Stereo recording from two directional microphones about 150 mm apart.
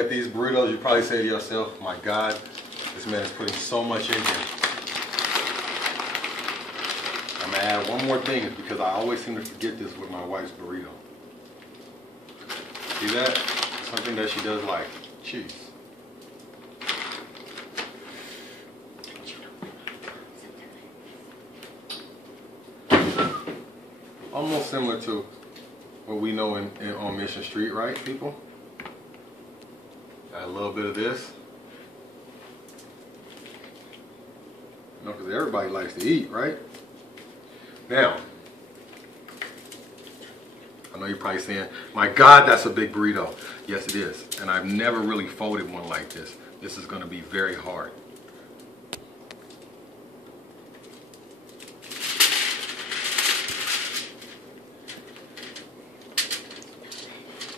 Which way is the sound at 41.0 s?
5° right (ahead or behind).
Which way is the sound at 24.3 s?
15° right (ahead or behind).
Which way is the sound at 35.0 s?
10° right (ahead or behind).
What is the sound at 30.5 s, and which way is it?
Speech, 5° left (ahead or behind).